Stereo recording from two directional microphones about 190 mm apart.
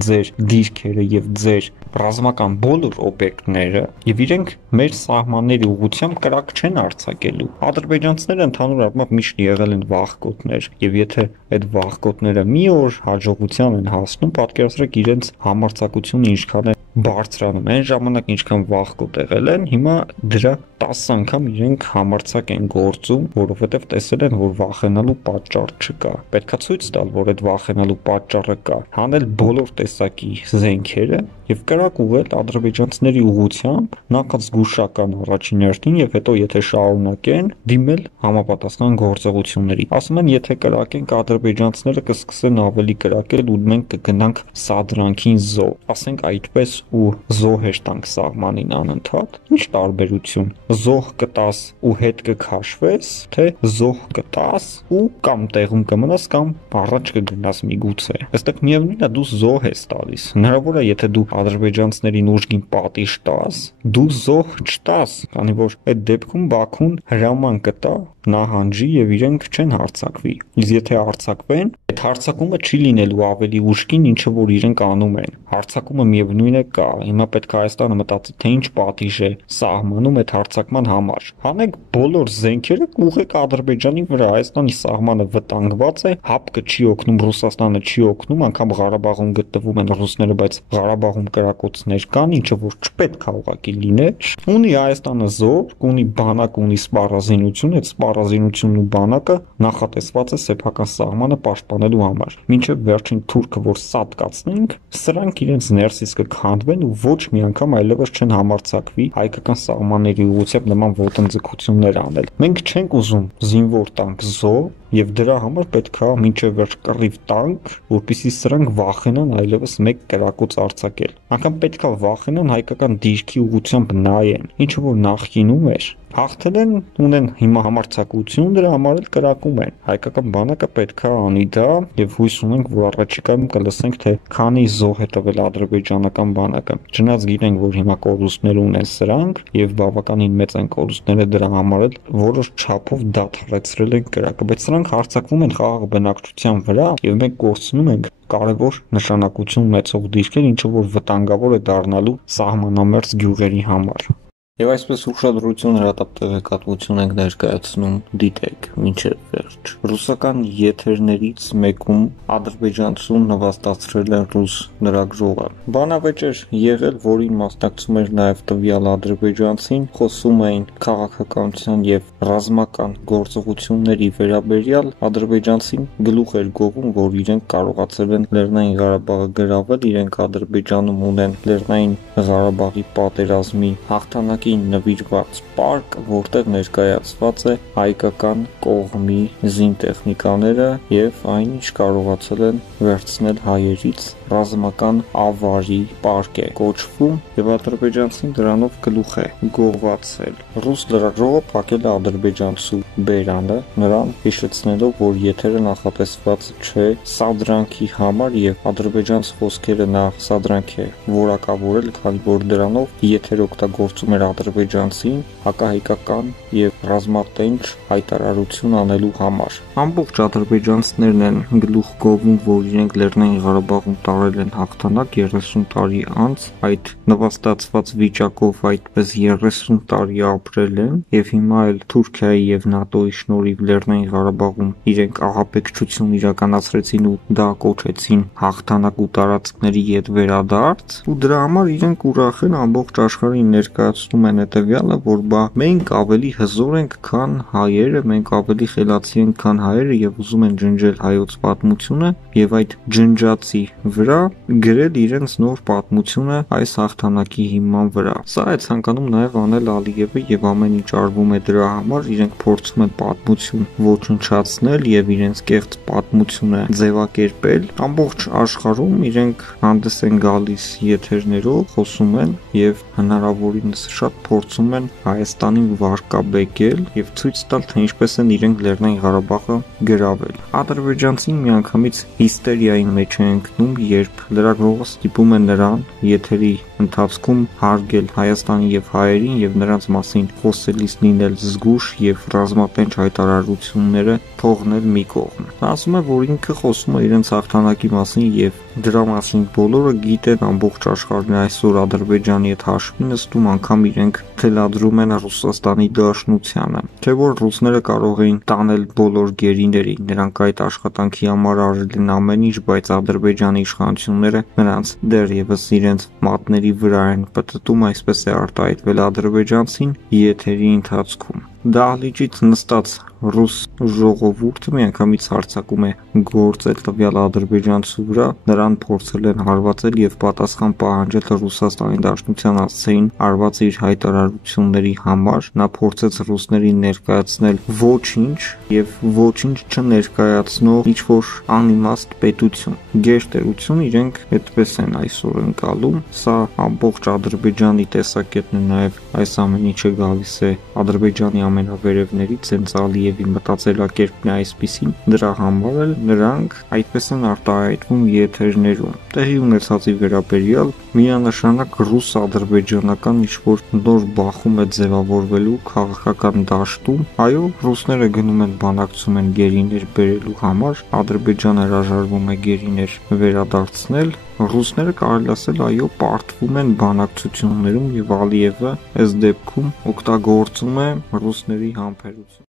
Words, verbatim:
ձեր դիրքերը եւ ձեր ռազմական բոլոր օբյեկտները եւ իրենք մեր սահմանների ուղղությամբ կրակ չեն արձակելու։ Ադրբեջանցիները ընդհանուր առմամբ միշտ եղել են վախկոտներ եւ եթե այդ վախկոտները մի օր հաջողության են հասնում, պատկերացրեք իրենց համարձակությունը ինչքան է բարձրանում։ Այն ժամանակ ինչքան վախկոտ եղել են, հիմա դրա տասը անգամ իրենք համարձակ են գործում, որովհետև տեսել են, որ վախենալու պատճառ չկա։ Պետքա ցույց տալ, որ այդ վախենալու պատճառը կա, հանել բոլոր տեսակի զենքերը եւ կրակ ուղղել ադրբեջանցիների ուղղությամբ, նախազգուշական առաջին հերթին եւ հետո եթե շարունակեն, դիմել համապատասխան գործողությունների։ Ասում են, եթե կրակենք ադրբեջանցիները կսկսեն ավելի կրակել ու մենք կգնանք սադրանքին զոհ, ասենք այդպես ու զոհեր տանք սահմանին անընդհատ, ինչ տարբերություն։ Զոհ կտաս ու հետ կքաշվես, թե զոհ կտաս ու կամ տեղում կմնաս կամ առաջ կգնաս միգուցե։ Այստեղ միևնույնն է, դու զոհ ես տալիս։ Հնարավոր է, եթե դու ադրբեջանցիներին ուժգին պատիժ տաս, դու զոհ չտաս, քանի որ այդ դեպքում Բաքուն հրաման կտա նահանջի եւ իրենք չեն հարձակվի։ Իսկ եթե հարձակվեն, այդ հարձակումը չի լինելու ավելի ուժգին, ինչը որ իրենք անում են։ Հարձակումը միևնույն է կա։ Հիմա պետք է Հայաստանը մտածի, թե ինչ պատիժ է սահմանում այդ հարձակման համար։ Հանեք բոլոր զենքերը ուղղեք Ադրբեջանի վրա, Հայաստանի սահմանը վտանգված է, հապկը չի օգնում, Ռուսաստանը չի օգնում, անգամ Ղարաբաղում գտնվում են ռուսները, բայց Ղարաբաղում կրակոցներ կան, ինչը որ չպետք է ուղղակի լիներ։ Ունի Հայաստանը զորք, ունի բանակ, ունի սպառազինություն, այդ սպառազինությունն ու բանակը նախատեսված է սեփական սահմանը պաշտպանելու համար։ Մինչև վերջին թուրքը, որ սատ կացնենք, սրանք իրենց ներսից կքանդվեն ու ոչ մի անգամ այլևս չեն համարձակվի հայկական սահմանների ուղղությամբ նման ոտնձգություններ անել։ Մենք չենք ուզում զինվոր տանք զոհ եւ դրա համար պետք է մինչև վերջ կռիվ տանք, որպեսզի սրանք վախենան այլևս մեկ կրակոց արձակել։ Անկամ պետք է վախենան հայկական դիրքի ուղղությամբ նայեն, ինչը որ նախկինում էր։ Հաղթել են, ունեն հիմա համարձակություն, դրա համար էլ կրակում են։ Հայկական բանակը պետք է անի դա եւ հույս ունենք, որ առաջիկայում կլսենք, թե քանի զոհ է տվել ադրբեջանական բանակը։ Չնայած գիտենք, որ հիմա կորուստներ ունեն սրանք եւ բավականին մեծ են կորուստները, դրա համար էլ որոշ չափով դադարեցրել են կրակը, բայց սրանք հարձակվում են խաղաղ բնակչության վրա եւ մենք կորցնում ենք կարևոր նշանակություն ունեցող դիրքեր, ինչը որ վտանգավոր է դառնալու սահմանամերձ գյուղերի համար։ Եվ այսպես ուշադրություն հրատապ տեղեկատվություն ենք ներկայացնում, դիտեք մինչև վերջ։ Ռուսական եթերներից մեկում ադրբեջանցուն նվաստացրել են ռուս լրագրողը։ Բանավեճ էր եղել, որին մասնակցում էր նաև տվյալ ադրբեջանցին, խոսում էին քաղաքականության եւ ռազմական գործողությունների վերաբերյալ, ադրբեջանցին գլուխ էր գովում, որ իրենք կարողացել են Լեռնային Ղարաբաղը գրավել, իրենք Ադրբեջանում ունեն Լեռնային Ղարաբաղի պատերազմի հաղթանակի նվիրված պարկ, որտեղ ներկայացված է հայկական կողմի զինտեխնիկաները եւ այն ինչ կարողացել են վերցնել հայերից ռազմական ավարի պարկ է կոչվում եւ ադրբեջանցին դրանով գլուխ է գողացել։ Ռուս լրագրողը փակել է ադրբեջանցու բերանը, նրան հիշեցնելով, որ եթերը նախատեսված չէ սադրանքի համար եւ ադրբեջանց խոսքերը նա սադրանք է որակավորել, քանի որ դրանով եթեր օգտագործում էր ադրբեջանցին հակահայկական եւ ռազմատենչ հայտարարություն անելու համար։ Ամբողջ ադրբեջանցիներն են գլուխ գովում, որ իրենք Լեռնային Ղարաբաղում տարել են հաղթանակ երեսուն տարի անց, այդ նվաստացված վիճակով այդպես երեսուն տարի ապրել են եւ հիմա էլ Թուրքիայի եւ ՆԱՏՕ-ի շնորհիվ Լեռնային Ղարաբաղում իրենք ահաբեկչություն իրականացրեցին ու դա կոչեցին հաղթանակ ու տարածքների հետ վերադարձ, ու դրա համար իրենք ուրախ են, ամբողջ աշխարհին ներկայացնում են հետեւյալը, որ բա մենք ավելի հզոր ենք, քան հայերը, մենք ավելի խելացի ենք, քան հայերը եւ ուզում են ջնջել հայոց պատմությունը եւ այդ ջնջածի վրա գրել իրենց նոր պատմությունը այս հաղթանակի հիման վրա։ Սա է ցանկանում նաեւ անել Ալիևը եւ ամեն ինչ արվում է դրա համար, իրենք փորձում են պատմություն ոչնչացնել եւ իրենց կեղծ պատմությունը ձևակերպել։ Ամբողջ աշխարհում իրենք հանդես են գալիս եթերներով, խոսում են եւ հնարավորինս շատ փորձում են Հայաստանին վարկաբեկել եւ ցույց տալ, թե ինչպես են իրենք Լեռնային Ղարաբաղը գրավել։ Ադրբեջանցին միանգամից հիստերիայի մեջ է ընկնում, երբ լրագրողը ստիպում է նրան եթերի ընթացքում հարգել Հայաստանի եւ հայերին եւ նրանց մասին խոսելիս լինել զգուշ եւ ռազմատենչ հայտարարությունները թողնել մի կողմ։ Ասում է, որ ինքը խոսում է իրենց հաղթանակի մասին եւ դրա մասին բոլորը գիտեն, ամբողջ աշխարհն այսօր Ադրբեջանի հետ հաշվի նստում, անգամ իրենք թելադրում են Ռուսաստանի դաշնությանը, թե որ ռուսները կարող էին տանել բոլոր գերիներին, նրանք այդ աշխատանքի համար արել են ամեն ինչ, բայց Ադրբեջանի իշխանությունները նրանց դեռևս իրենց մատների վրա են պտտում, այսպես է արտահայտվել ադրբեջանցին եթերի ընթացքում։ Դահլիճից նստած ռուս ժողովուրդը միանգամից հարձակում է գործել տվյալ ադրբեջանցու վրա, նրան փորձել են հարվածել եւ պատասխան պահանջել Ռուսաստանի Դաշնության ասցեին արված իր հայտարարությունների համար։ Նա փորձեց ռուսներին ներկայացնել ոչինչ եւ ոչինչ չներկայացնող ինչ որ անիմաստ պետություն, գերտերություն, իրենք այդպես են այսօր ընկալում։ Սա ամբողջ Ադրբեջանի տեսակետն է, նաեւ այս ամեն ինչը գալիս է Ադրբեջանի ամենավերևներից, հենց Ալիևի մտածելակերպն է այսպեսին, դրա համար էլ նրանք այդպես են արտահայտվում եթերներում։ Տեղի ունեցածի վերաբերյալ միանշանակ ռուս-ադրբեջանական ինչ-որ նոր բախում է ձևավորվելու քաղաքական դաշտում։ Այո, ռուսները գնում են բանակցում են գերիներ բերելու համար, Ադրբեջանը հրաժարվում է գերիներ վերադարձնել, ռուսները կարելի ասել այո պարտվում են բանակցություններում եւ Ալիևը այս դեպքում օգտագործում է ռուսների համբերություն։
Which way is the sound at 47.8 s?
40° left (ahead or behind).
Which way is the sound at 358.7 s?
5° left (ahead or behind).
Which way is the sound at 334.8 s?
5° left (ahead or behind).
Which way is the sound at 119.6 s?
40° left (ahead or behind).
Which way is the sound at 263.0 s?
Centre (ahead or behind).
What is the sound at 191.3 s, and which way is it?
Speech, 30° left (ahead or behind).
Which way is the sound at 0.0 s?
35° left (ahead or behind).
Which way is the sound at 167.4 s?
30° left (ahead or behind).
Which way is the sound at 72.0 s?
40° left (ahead or behind).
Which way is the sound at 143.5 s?
40° left (ahead or behind).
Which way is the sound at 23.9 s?
40° left (ahead or behind).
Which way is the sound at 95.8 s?
35° left (ahead or behind).